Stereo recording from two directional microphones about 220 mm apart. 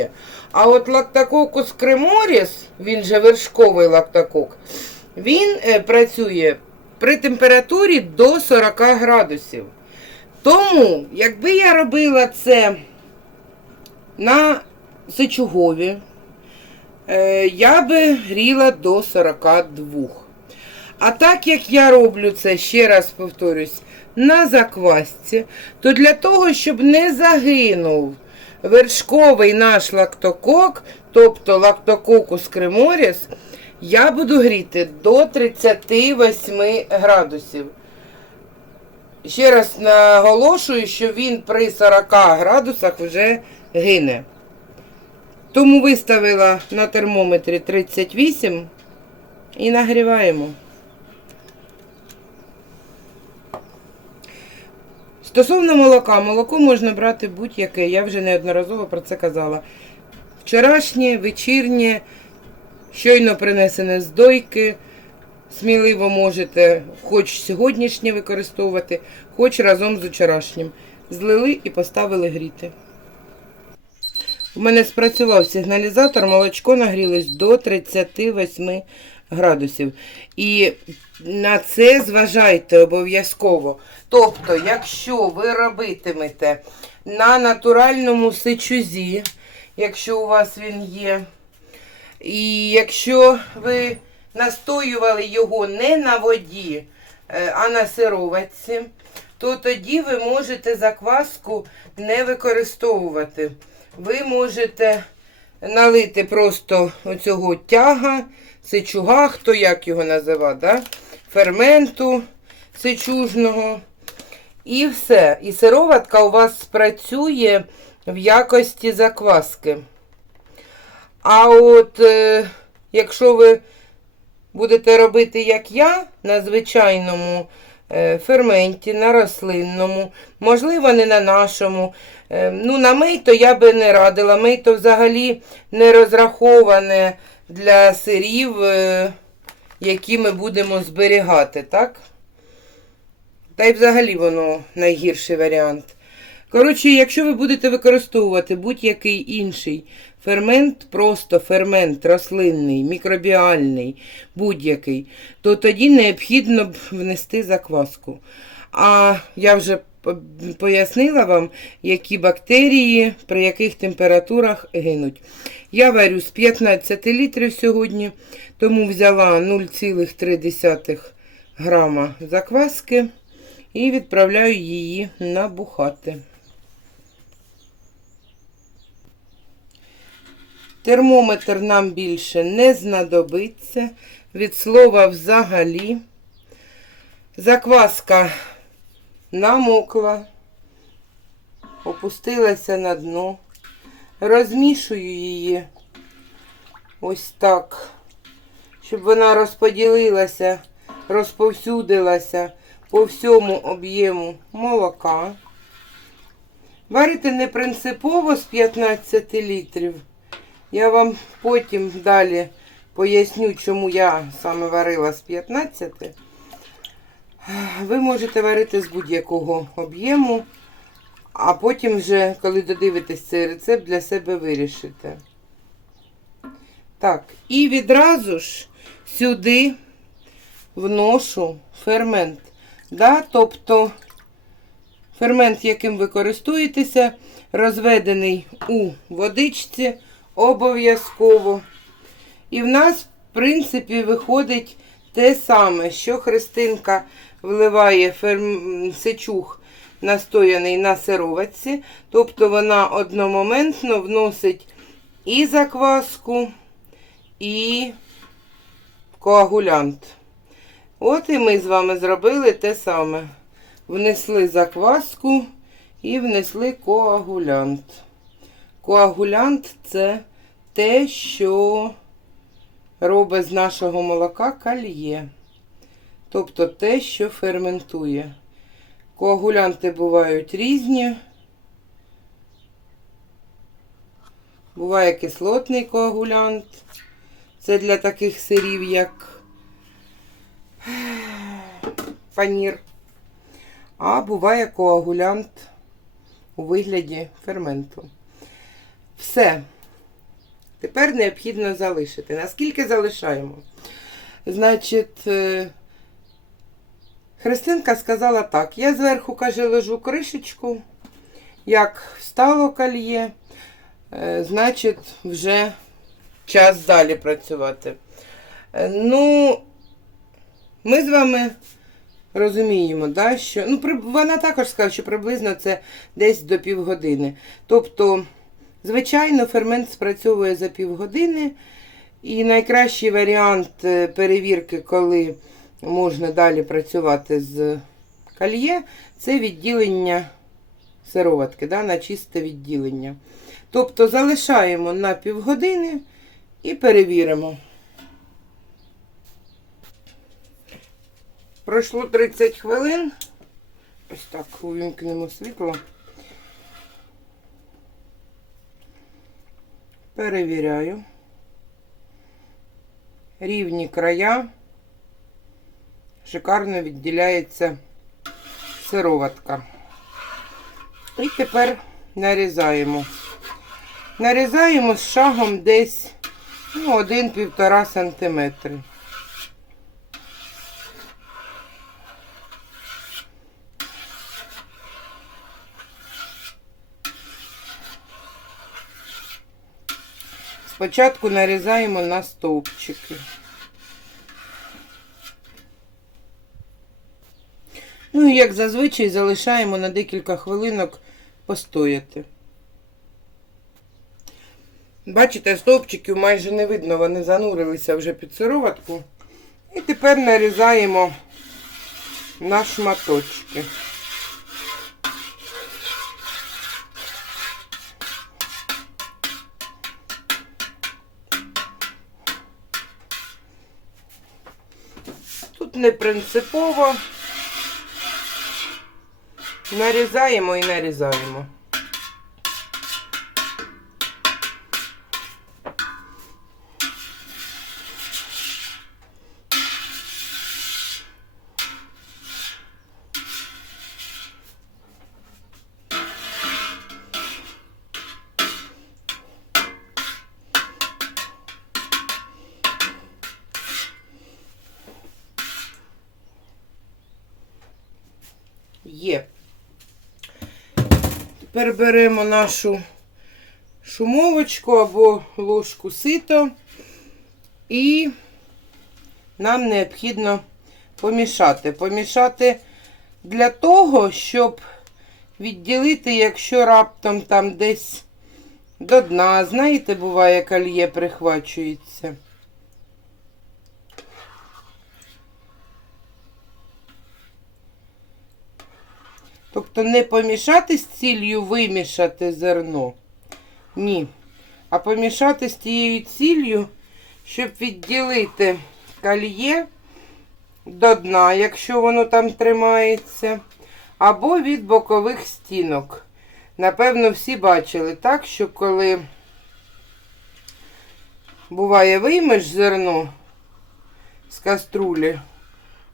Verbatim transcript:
А от лактококус креморіс, він же вершковий лактокок, він працює при температурі до сорока градусів. Тому, якби я робила це на сечугові, я би гріла до сорока двох. А так як я роблю це, ще раз повторюсь, на заквасці, то для того, щоб не загинув вершковий наш лактокок, тобто лактококус креморіс, я буду гріти до тридцяти восьми градусів. Ще раз наголошую, що він при сорока градусах вже гине. Тому виставила на термометрі тридцять вісім і нагріваємо. Стосовно молока, молоко можна брати будь-яке, я вже неодноразово про це казала. Вчорашнє, вечірнє, щойно принесене з дойки, сміливо можете хоч сьогоднішнє використовувати, хоч разом з вчорашнім. Злили і поставили гріти. У мене спрацював сигналізатор, молочко нагрілось до тридцяти восьми градусів. І на це зважайте обов'язково. Тобто, якщо ви робитимете на натуральному сечузі, якщо у вас він є, і якщо ви настоювали його не на воді, а на сироватці, то тоді ви можете закваску не використовувати. Ви можете налити просто оцього тяга, сечуга, хто як його називає, да? Ферменту сечужного. І все. І сироватка у вас спрацює в якості закваски. А от е, якщо ви будете робити, як я, на звичайному е, ферменті, на рослинному, можливо, не на нашому, е, ну, на мейто я би не радила. Мейто взагалі не розраховане для сирів, е, які ми будемо зберігати, так? Та й взагалі воно найгірший варіант. Коротше, якщо ви будете використовувати будь-який інший фермент, просто фермент рослинний, мікробіальний, будь-який, то тоді необхідно внести закваску. А я вже пояснила вам, які бактерії, при яких температурах гинуть. Я варю з п'ятнадцяти літрів сьогодні, тому взяла нуль цілих три десятих грама закваски і відправляю її набухати. Термометр нам більше не знадобиться, від слова взагалі. Закваска намокла, опустилася на дно. Розмішую її ось так, щоб вона розподілилася, розповсюдилася по всьому об'єму молока. Варити не принципово з п'ятнадцяти літрів. Я вам потім далі поясню, чому я саме варила з п'ятнадцяти. Ви можете варити з будь-якого об'єму, а потім вже, коли додивитесь цей рецепт, для себе вирішите. Так, і відразу ж сюди вношу фермент. Да? Тобто фермент, яким ви користуєтеся, розведений у водичці, обов'язково. І в нас, в принципі, виходить те саме, що Христинка вливає ферм... сечуг настояний на сироватці. Тобто вона одномоментно вносить і закваску, і коагулянт. От і ми з вами зробили те саме. Внесли закваску і внесли коагулянт. Коагулянт – це те, що робить з нашого молока кальє. Тобто те, що ферментує. Коагулянти бувають різні. Буває кислотний коагулянт. Це для таких сирів, як панір. А буває коагулянт у вигляді ферменту. Все. Тепер необхідно залишити. Наскільки залишаємо? Значить, Христинка сказала так. Я зверху, каже, ложу кришечку. Як встало кальє, значить, вже час далі працювати. Ну, ми з вами розуміємо, да, що... Ну, вона також сказала, що приблизно це десь до півгодини. Тобто, звичайно, фермент спрацьовує за півгодини. І найкращий варіант перевірки, коли можна далі працювати з кальє, це відділення сироватки, да, на чисте відділення. Тобто залишаємо на півгодини і перевіримо. Пройшло тридцять хвилин. Ось так увімкнемо світло. Перевіряю. Рівні края. Шикарно відділяється сироватка. І тепер нарізаємо. Нарізаємо з шагом десь ну, один-півтора сантиметри. Спочатку нарізаємо на стовпчики. Ну і як зазвичай залишаємо на декілька хвилинок постояти. Бачите, стовпчиків майже не видно, вони занурилися вже під сироватку. І тепер нарізаємо на шматочки. Тут не принципово. Нарізаємо і нарізаємо. Є. Тепер беремо нашу шумовочку або ложку сито і нам необхідно помішати. Помішати для того, щоб відділити, якщо раптом там десь до дна, знаєте, буває, кальє прихвачується. Тобто не помішати з ціллю вимішати зерно. Ні. А помішати з тією ціллю, щоб відділити кальє до дна, якщо воно там тримається, або від бокових стінок. Напевно, всі бачили так, що коли буває виймеш зерно з каструлі,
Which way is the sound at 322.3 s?
15° right (ahead or behind).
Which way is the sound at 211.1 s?
10° right (ahead or behind).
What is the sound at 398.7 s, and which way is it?
Speech, 20° right (ahead or behind).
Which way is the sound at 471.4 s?
15° right (ahead or behind).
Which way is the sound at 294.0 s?
10° right (ahead or behind).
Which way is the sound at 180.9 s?
25° right (ahead or behind).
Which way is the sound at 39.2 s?
55° right (ahead or behind).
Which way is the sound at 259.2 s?
5° right (ahead or behind).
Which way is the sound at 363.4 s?
15° right (ahead or behind).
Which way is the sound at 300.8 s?
10° right (ahead or behind).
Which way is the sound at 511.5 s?
10° right (ahead or behind).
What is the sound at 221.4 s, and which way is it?
Speech, 15° right (ahead or behind).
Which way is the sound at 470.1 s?
15° right (ahead or behind).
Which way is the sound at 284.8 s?
30° right (ahead or behind).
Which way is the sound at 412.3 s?
15° right (ahead or behind).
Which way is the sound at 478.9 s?
25° right (ahead or behind).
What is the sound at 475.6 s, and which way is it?
Speech, 20° right (ahead or behind).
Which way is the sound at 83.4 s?
50° right (ahead or behind).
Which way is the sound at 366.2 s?
15° right (ahead or behind).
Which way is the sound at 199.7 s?
15° right (ahead or behind).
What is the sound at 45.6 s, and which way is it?
Speech, 35° right (ahead or behind).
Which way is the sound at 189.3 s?
25° right (ahead or behind).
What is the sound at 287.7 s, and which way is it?
Speech, 25° right (ahead or behind).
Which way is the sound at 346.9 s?
25° right (ahead or behind).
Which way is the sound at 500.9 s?
10° right (ahead or behind).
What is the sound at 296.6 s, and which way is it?
Speech, 15° right (ahead or behind).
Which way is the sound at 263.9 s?
25° right (ahead or behind).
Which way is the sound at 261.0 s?
Centre (ahead or behind).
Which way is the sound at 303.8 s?
20° right (ahead or behind).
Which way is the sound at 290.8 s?
5° right (ahead or behind).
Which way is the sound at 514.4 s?
5° right (ahead or behind).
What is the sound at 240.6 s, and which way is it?
Speech, 20° right (ahead or behind).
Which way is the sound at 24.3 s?
40° right (ahead or behind).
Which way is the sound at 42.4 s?
50° right (ahead or behind).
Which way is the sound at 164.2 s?
35° right (ahead or behind).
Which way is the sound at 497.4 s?
10° right (ahead or behind).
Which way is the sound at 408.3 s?
35° right (ahead or behind).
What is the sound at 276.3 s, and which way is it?
Speech, 25° right (ahead or behind).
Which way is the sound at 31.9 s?
50° right (ahead or behind).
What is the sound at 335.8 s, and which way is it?
Speech, 10° right (ahead or behind).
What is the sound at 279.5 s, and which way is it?
Speech, 25° right (ahead or behind).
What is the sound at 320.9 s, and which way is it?
Speech, 40° right (ahead or behind).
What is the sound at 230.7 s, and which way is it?
Speech, 20° right (ahead or behind).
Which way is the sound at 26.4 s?
50° right (ahead or behind).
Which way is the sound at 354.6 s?
20° right (ahead or behind).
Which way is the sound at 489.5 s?
20° right (ahead or behind).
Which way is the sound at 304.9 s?
20° right (ahead or behind).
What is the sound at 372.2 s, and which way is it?
Speech, 50° right (ahead or behind).